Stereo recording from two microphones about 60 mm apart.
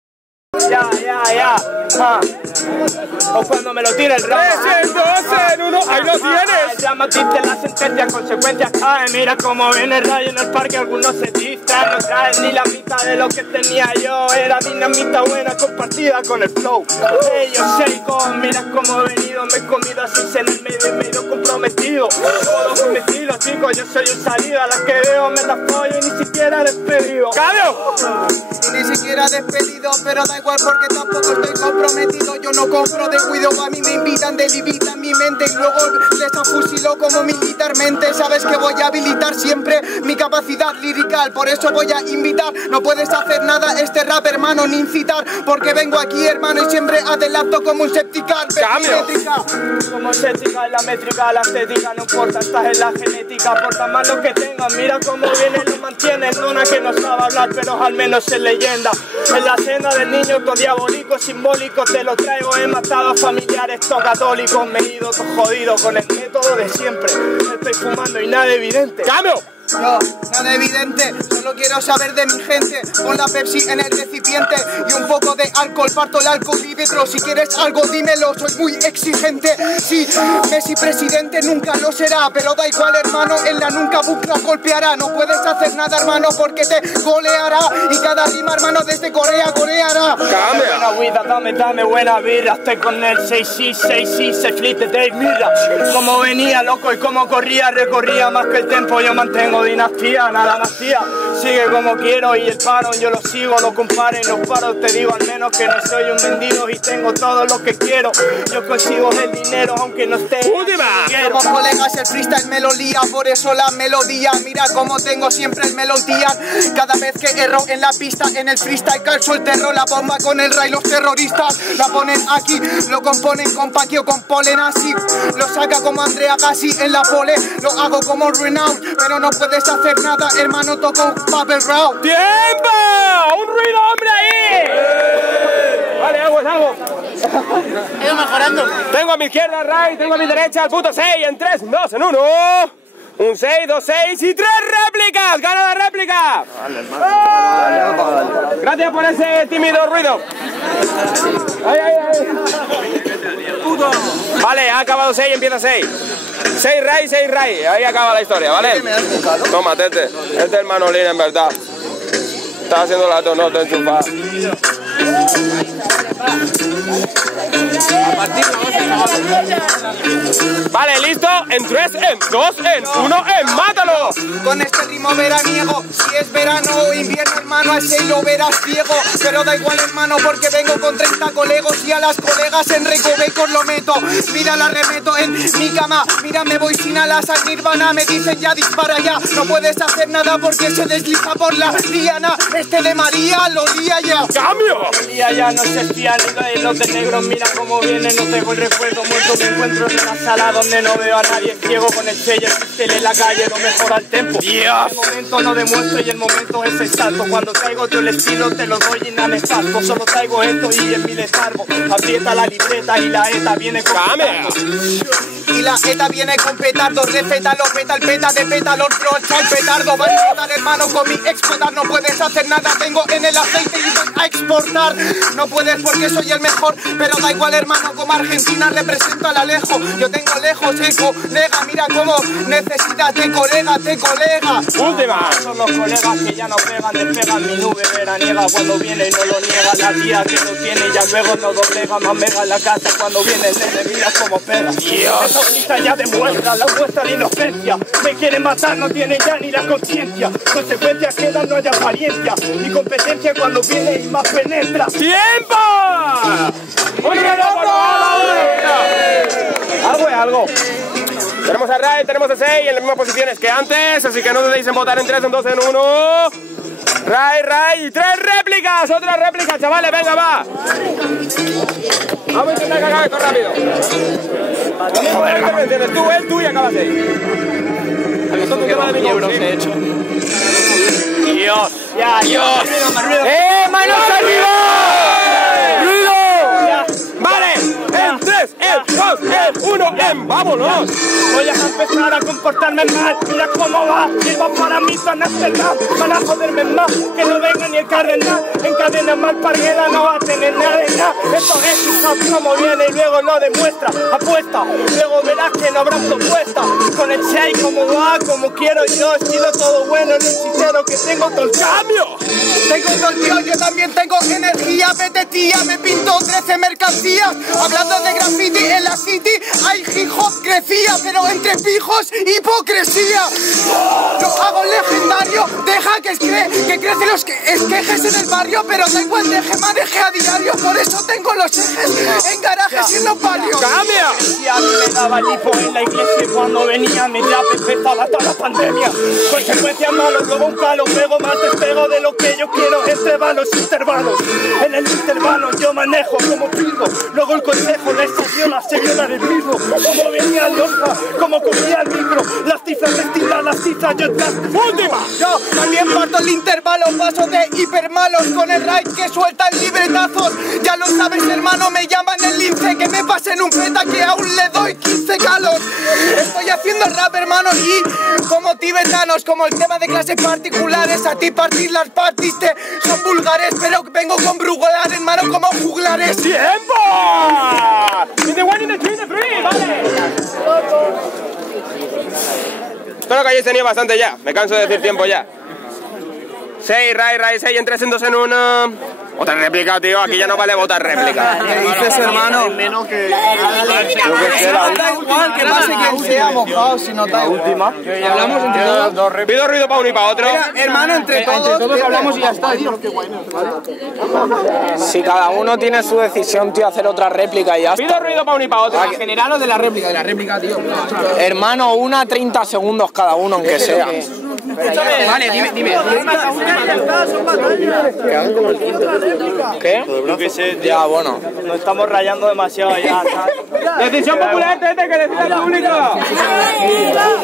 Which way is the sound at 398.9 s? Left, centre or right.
Centre.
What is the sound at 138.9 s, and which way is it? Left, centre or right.
A man's voice, left.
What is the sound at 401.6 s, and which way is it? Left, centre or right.
Speech, right.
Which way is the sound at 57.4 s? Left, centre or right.
Centre.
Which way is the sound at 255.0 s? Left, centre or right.
Right.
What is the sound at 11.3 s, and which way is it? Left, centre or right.
Music, centre.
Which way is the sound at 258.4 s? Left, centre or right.
Left.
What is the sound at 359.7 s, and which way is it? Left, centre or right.
Speech, centre.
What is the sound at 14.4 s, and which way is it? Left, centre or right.
Music, centre.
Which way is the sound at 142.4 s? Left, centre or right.
Left.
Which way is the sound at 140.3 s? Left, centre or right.
Left.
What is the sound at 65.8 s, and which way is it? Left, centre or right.
Music, centre.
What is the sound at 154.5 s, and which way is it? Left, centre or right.
Speech, right.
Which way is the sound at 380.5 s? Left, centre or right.
Right.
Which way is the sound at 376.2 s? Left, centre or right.
Right.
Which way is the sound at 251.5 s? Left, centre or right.
Right.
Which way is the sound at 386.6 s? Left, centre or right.
Left.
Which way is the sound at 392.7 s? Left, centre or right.
Centre.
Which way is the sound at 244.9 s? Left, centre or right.
Right.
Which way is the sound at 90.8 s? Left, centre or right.
Centre.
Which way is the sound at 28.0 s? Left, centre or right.
Right.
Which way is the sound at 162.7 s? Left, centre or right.
Centre.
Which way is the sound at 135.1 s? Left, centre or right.
Left.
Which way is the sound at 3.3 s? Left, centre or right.
Centre.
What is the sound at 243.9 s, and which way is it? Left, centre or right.
Music, centre.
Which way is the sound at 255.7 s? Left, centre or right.
Centre.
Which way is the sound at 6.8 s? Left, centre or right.
Centre.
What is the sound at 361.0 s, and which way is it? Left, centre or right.
Music, centre.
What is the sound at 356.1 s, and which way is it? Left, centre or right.
Music, centre.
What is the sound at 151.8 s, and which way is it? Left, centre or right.
Speech, right.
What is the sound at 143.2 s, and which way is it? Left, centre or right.
Speech, left.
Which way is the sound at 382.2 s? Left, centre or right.
Left.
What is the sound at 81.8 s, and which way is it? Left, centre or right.
A man's voice, centre.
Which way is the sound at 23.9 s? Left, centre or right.
Centre.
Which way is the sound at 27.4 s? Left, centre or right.
Right.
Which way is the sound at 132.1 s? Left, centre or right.
Right.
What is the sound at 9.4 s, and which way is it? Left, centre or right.
Speech, right.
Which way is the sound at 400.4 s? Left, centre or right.
Left.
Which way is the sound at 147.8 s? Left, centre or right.
Left.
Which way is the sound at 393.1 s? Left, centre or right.
Right.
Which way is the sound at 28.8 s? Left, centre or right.
Centre.